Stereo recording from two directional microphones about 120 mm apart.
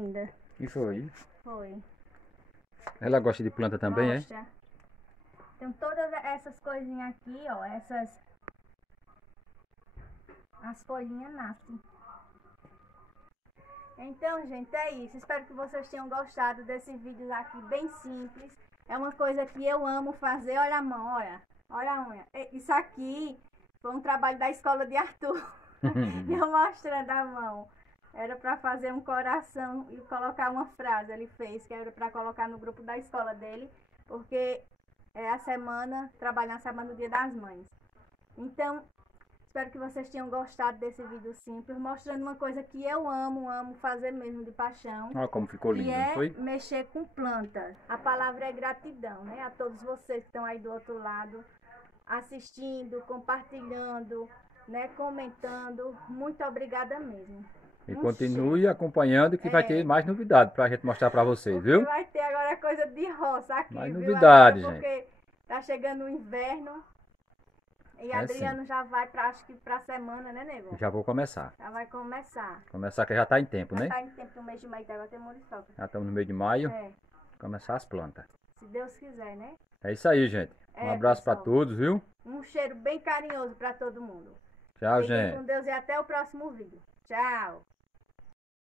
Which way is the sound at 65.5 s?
25° right (ahead or behind).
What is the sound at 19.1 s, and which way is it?
A woman's voice, 30° right (ahead or behind).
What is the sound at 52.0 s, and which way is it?
A woman's voice, 30° right (ahead or behind).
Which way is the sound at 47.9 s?
25° right (ahead or behind).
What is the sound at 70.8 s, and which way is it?
Speech, 10° left (ahead or behind).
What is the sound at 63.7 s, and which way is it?
Speech, 5° left (ahead or behind).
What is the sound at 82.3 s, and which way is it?
A woman's voice, 20° right (ahead or behind).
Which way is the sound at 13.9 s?
20° right (ahead or behind).